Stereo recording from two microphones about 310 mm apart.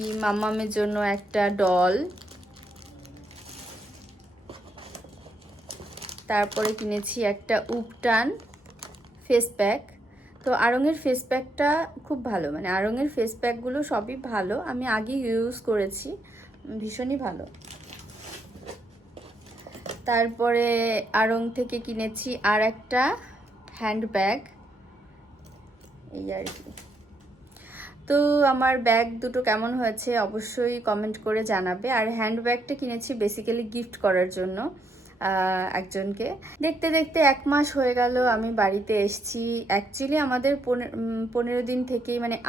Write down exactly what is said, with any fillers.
মাম্মামের জন্য একটা ডল, তারপরে কিনেছি একটা উপটান ফেস প্যাক। তো আড়ংয়ের ফেস প্যাকটা খুব ভালো, মানে আড়ংয়ের ফেস প্যাকগুলো সবই ভালো, আমি আগে ইউজ করেছি, ভীষণই ভালো। তারপরে আড়ং থেকে কিনেছি আর একটা হ্যান্ড ব্যাগ, এই আর কি। তো আমার ব্যাগ দুটো কেমন হয়েছে অবশ্যই কমেন্ট করে জানাবে। আর হ্যান্ড ব্যাগটা কিনেছি বেসিক্যালি গিফট করার জন্য একজনকে। দেখতে দেখতে এক মাস হয়ে গেল আমি বাড়িতে এসেছি। অ্যাকচুয়ালি আমাদের পনেরো দিন থেকেই মানে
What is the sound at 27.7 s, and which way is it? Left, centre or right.
A woman's voice, centre.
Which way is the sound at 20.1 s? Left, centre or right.
Centre.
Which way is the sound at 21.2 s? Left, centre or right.
Centre.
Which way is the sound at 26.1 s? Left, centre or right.
Centre.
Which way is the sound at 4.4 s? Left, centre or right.
Centre.